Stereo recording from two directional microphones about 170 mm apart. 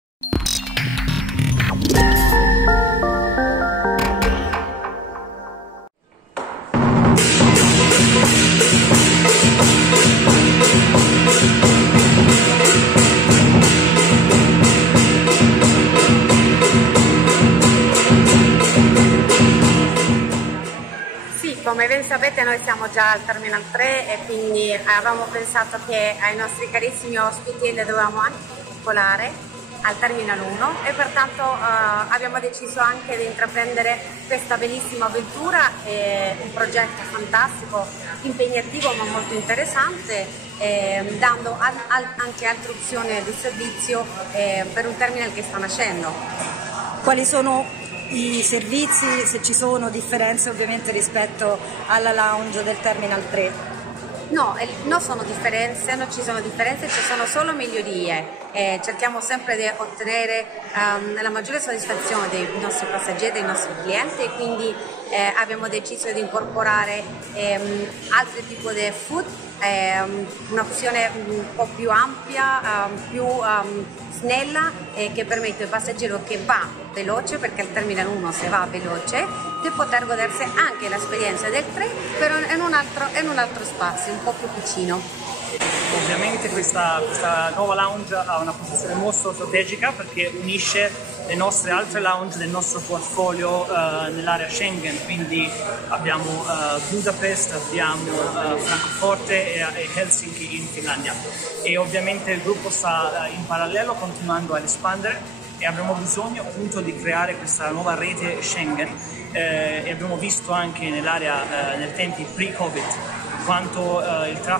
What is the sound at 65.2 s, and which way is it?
A woman's voice, 5° left (ahead or behind).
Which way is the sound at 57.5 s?
5° left (ahead or behind).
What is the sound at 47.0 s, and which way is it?
Speech, 35° right (ahead or behind).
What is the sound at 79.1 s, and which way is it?
A woman's voice, centre (ahead or behind).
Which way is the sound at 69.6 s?
5° left (ahead or behind).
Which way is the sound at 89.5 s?
Centre (ahead or behind).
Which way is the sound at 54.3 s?
Centre (ahead or behind).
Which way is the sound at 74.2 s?
Centre (ahead or behind).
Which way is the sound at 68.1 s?
5° left (ahead or behind).